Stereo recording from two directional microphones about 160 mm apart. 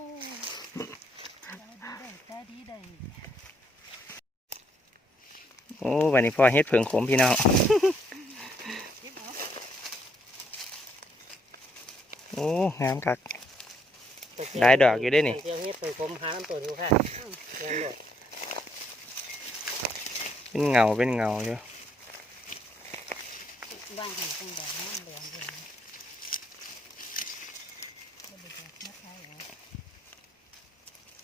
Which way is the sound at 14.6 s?
5° left (ahead or behind).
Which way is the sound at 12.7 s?
15° left (ahead or behind).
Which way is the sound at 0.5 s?
20° left (ahead or behind).